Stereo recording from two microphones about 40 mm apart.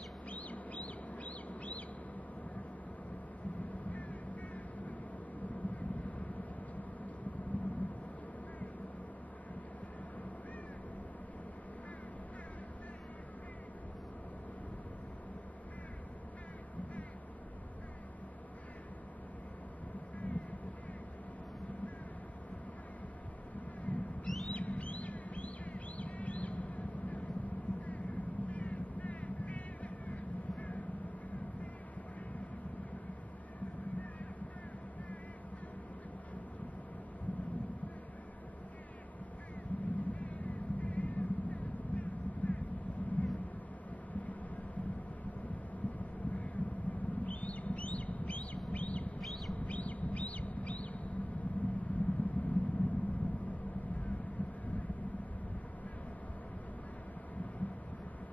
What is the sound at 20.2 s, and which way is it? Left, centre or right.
Vehicle, left.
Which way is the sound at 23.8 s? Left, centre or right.
Left.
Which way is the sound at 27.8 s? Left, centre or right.
Left.